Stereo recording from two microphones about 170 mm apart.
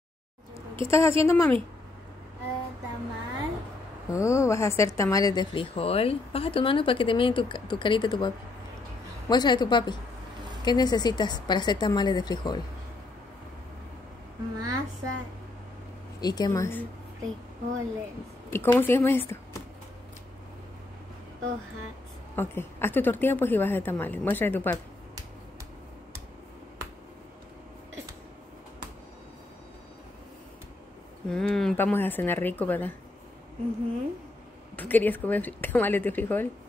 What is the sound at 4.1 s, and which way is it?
Speech, 15° left (ahead or behind).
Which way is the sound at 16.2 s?
25° left (ahead or behind).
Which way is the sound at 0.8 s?
15° left (ahead or behind).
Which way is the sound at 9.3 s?
25° left (ahead or behind).